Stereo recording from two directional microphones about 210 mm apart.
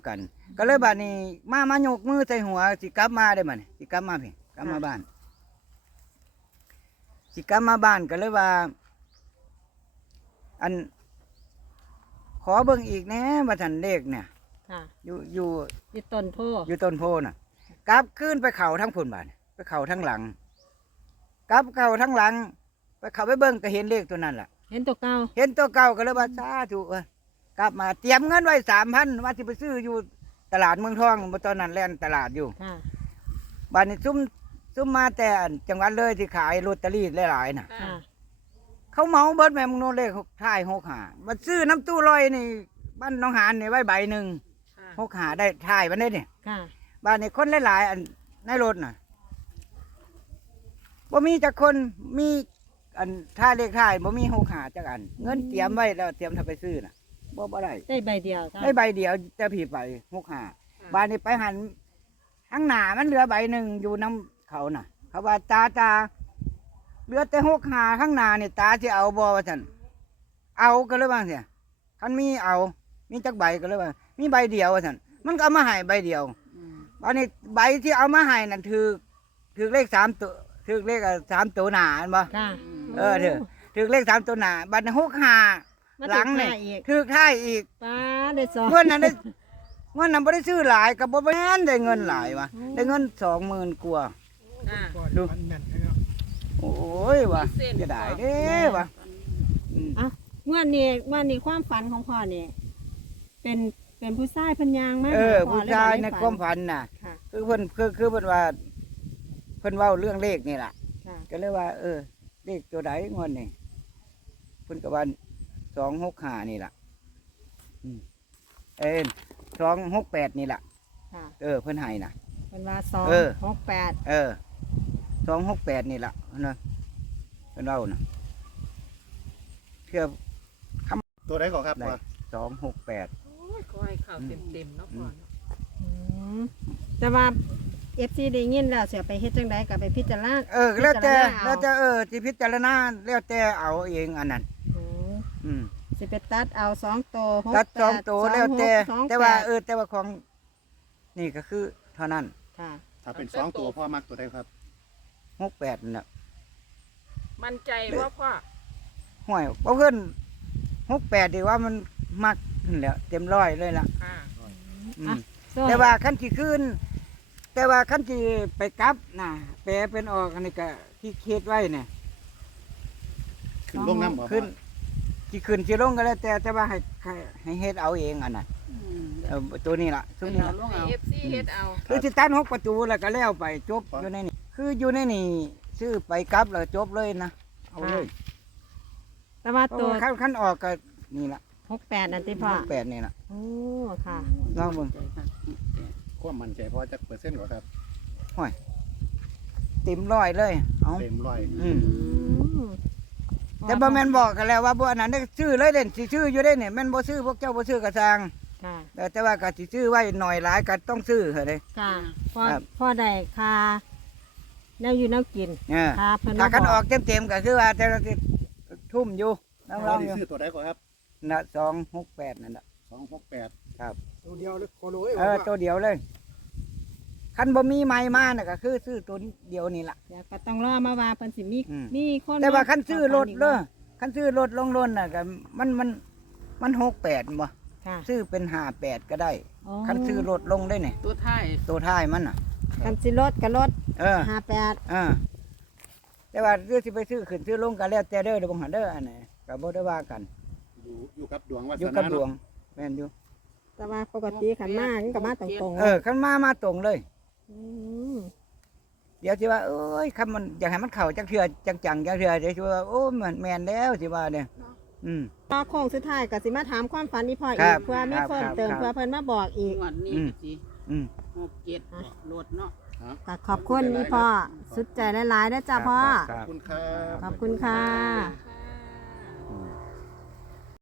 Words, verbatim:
กันก็เลยบัดนี้มามายกมือใส่หัวสิกลับมาได้บัดนี้สิกลับมาพี่กลับมาบ้านสิกลับมาบ้านก็เลยว่าอันขอเบิ่งอีกแน่ว่าท่านเลขเนี่ยอยู่อยู่อยู่ต้นโพอยู่ต้นโพน่ะกลับขึ้นไปเข่าทั้งพุ่นบาดไปเข่าทั้งหลังกลับเข่าทั้งหลังไปเข่าไปเบิ่งก็เห็นเลขตัวนั้นแหละเห็นตัวเก่าเห็นตัวเก่าก็เลยว่าสาธุกลับมาเตรียมเงินไว้สามพันว่าจะไปซื้ออยู่ตลาดเมืองทองเมื่อตอนนั้นแล่นตลาดอยู่บ้านนี้ซุ้มซุ้มมาแต่จังหวัดเลยที่ขายลอตเตอรี่หลายๆน่ะเขาเมาเบิดแม่มึงโน่นเลขท้ายหกหามาซื้อน้ำตู้ลอยนี่บ้านน้องหานนี่ไว้ใบหนึ่งหกหาได้ท้ายวันนี้เนี่ยบ้านนี้คนหลายๆอันในรถน่ะบ่มีจักคนมีอันท้ายเลขท้ายบ่มีหกหาจักอันเงินเตรียมไว้แล้วเตรียมทำไปซื้อน่ะบ่บ่ได้ได้ใบเดียวได้ใบเดียวจะผิดไปหกหาบ้านนี้ไปหันข้างหน้ามันเหลือใบหนึ่งอยู่น้ำเขาน่ะเขาว่าตาตาเหลือแต่หกหาข้างหน้านี่ตาจะเอาบ่ว่าท่านเอาก็เลยว่าเสียท่านมีเอามีจักใบก็เลยว่ามีใบเดียวว่าท่านมันก็เอามาให้ใบเดียวบ้านนี้ใบที่เอามาให้นั่นถือถือเลขสามตัวถือเลขสามตัวหนาอันบ่เออถือถือเลขสามตัวหนาบ้านนี้หกหาหลังนี่ถือท้ายอีกป้าได้สองเงินนั้นได้เงินนั้นไม่ได้ซื้อหลายกับบ่แม่นได้เงินหลายวะได้เงินสองหมื่นกว่าดูโอ้ยวะจะได้เด้วะอ่ะเมื่อนี้เมื่อนี้ความฝันของพ่อเนี่ยเป็นเป็นผู้ชายพันยางไหมเออผู้ชายในความฝันน่ะคือเพิ่นคือคือเพิ่นว่าเพิ่นเว้าเรื่องเลขนี่แหละก็เลยว่าเออเลขตัวใดงอนนี่เพิ่นก็ว่าสองหกห้านี่แหละเออสองหกแปดนี่แหละเออเพิ่นให้น่ะเพิ่นว่าสองหกแปดเออสองหกแปดนี่แหละนะเพิ่นเล่าน่ะเพื่อคำตัวไหนก่อนครับสองหกแปดก็ให้ข่าวเต็มเต็มเนาะก่อนแต่ว่าเอฟซีได้ยินแล้วเสียไปเฮ็ดจังไดกับไปพิจารณาเออแล้วแต่แล้วแต่เออที่พิจารณาแล้วแต่เอาเองอันนั้นอืมสิไปตัดเอาสองโตตัดสองโตแล้วแต่แต่ว่าเออแต่ว่าของนี่ก็คือเท่านั้นค่ะถ้าเป็นสองตัวพ่อมักตัวใดครับหกแปดน่ะมั่นใจว่าพ่อห่วยเพราะเพื่อนหกแปดดีว่ามันมักแล้วเต็มร้อยเลยล่ะแต่ว่าขั้นที่ขึ้นแต่ว่าขั้นที่ไปกลับน่ะแปลเป็นออกอันนี้ก็ที่เคสไว้เนี่ยขึ้นลงน้ำบ่ขึ้นที่ขึ้นที่ลงก็แล้วแต่แต่ว่าให้ให้เฮ็ดเอาเองอันน่ะตัวนี้ล่ะตัวนี้เอฟซีเฮ็ดเอาคือที่ตั้งหกประตูแล้วก็แล้วไปจบอยู่ในนี่คืออยู่ในนี่ซื้อไปกลับแล้วจบเลยนะเอาเลยแต่ว่าตัวขั้นขั้นออกก็นี่ล่ะหกแปดนั่นติพ่อหกแปดนี่ล่ะโอ้ค่ะลองเบิ่งความมั่นใจพอจะเปอร์เซ็นต์กว่าครับห้อยเต็มร้อยเลยเอาเต็มร้อยอืมแต่บ่แม่นบอกกันแล้วว่าบ่อันนั้นได้ชื่อเลยเด่นสิชื่ออยู่ได้เนี่ยแม่นบ่ชื่อพวกเจ้าบ่ชื่อกระซังค่ะแต่แต่ว่าก็สิชื่อไว้หน่อยหลายก็ต้องชื่อเท่าใดค่ะพอพอได้ค่าแนวอยู่แนวกินค่าเพิ่นถ้ากันออกเต็มๆก็คือว่าแต่สิทุ่มอยู่น้องๆอยู่ชื่อตัวใดก่อนครับน่ะสองหกแปดนั่นน่ะสองหกแปดครับตัวเดียวเลยโคโลเออตัวเดียวเลยคันบ่มีไม้มาน่ะก็คือซื้อตัวเดียวนี่ล่ะเดี๋ยวก็ต้องรอมาว่าเพิ่นสิมีมีคนแต่ว่าคันซื้อรถเด้อคันซื้อรถลงรถน่ะก็มันมันมันหกแปดบ่ซื้อเป็นห้าแปดก็ได้คันซื้อรถลงได้นี่ตัวท้ายตัวท้ายมันน่ะคันซื้อรถก็รถเออห้าแปดเออแต่ว่าเรื่องสิไปซื้อขึ้นซื้อลงก็แล้วแต่เด้อเด้อบ่หันเด้ออันนี้ก็บ่ได้ว่ากันอยู่อยู่กับดวงวาสนาอยู่กับดวงแม่นอยู่แต่ว่าปกติขันมาก็มาตรงๆเออขันมามาตรงเลยเดี๋ยวที่ว่าเอ้ยคำมันอยากให้มันเข่าจังเถื่อจังจังจังเถื่อเดี๋ยวที่ว่าโอ้มันแมนแล้วที่ว่าเนี่ยอืมพอโค้งสุดท้ายก็สิมาถามความฝันนี่พ่ออีกเพื่อไม่เพิ่มเติมเพื่อเพิ่นมาบอกอีกวันนี้สิหกเจ็ดรถเนาะก็ขอบคุณนี่พ่อสุดใจหลายๆนะจ้าพ่อขอบคุณค่ะขอบคุณค่ะ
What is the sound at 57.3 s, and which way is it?
Speech, 15° right (ahead or behind).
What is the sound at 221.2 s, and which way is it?
A man's voice, centre (ahead or behind).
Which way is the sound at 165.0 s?
30° right (ahead or behind).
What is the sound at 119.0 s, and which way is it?
Speech, 25° right (ahead or behind).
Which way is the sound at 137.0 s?
30° right (ahead or behind).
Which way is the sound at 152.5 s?
35° right (ahead or behind).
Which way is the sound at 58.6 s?
5° right (ahead or behind).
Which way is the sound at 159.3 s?
5° right (ahead or behind).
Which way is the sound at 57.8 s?
30° right (ahead or behind).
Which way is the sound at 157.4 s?
50° right (ahead or behind).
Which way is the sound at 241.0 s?
40° right (ahead or behind).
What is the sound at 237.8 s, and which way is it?
Speech, 30° right (ahead or behind).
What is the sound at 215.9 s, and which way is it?
Speech, 25° right (ahead or behind).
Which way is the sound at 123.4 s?
35° right (ahead or behind).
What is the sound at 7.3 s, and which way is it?
Speech, 10° right (ahead or behind).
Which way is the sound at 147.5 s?
5° right (ahead or behind).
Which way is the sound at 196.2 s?
35° right (ahead or behind).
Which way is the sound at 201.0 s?
35° right (ahead or behind).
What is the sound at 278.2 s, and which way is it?
Music, 50° right (ahead or behind).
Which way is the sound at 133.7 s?
50° right (ahead or behind).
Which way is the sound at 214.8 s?
25° right (ahead or behind).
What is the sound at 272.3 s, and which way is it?
Speech, 50° right (ahead or behind).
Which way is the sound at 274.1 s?
15° right (ahead or behind).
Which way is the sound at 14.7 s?
25° right (ahead or behind).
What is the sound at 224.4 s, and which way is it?
Speech, 45° right (ahead or behind).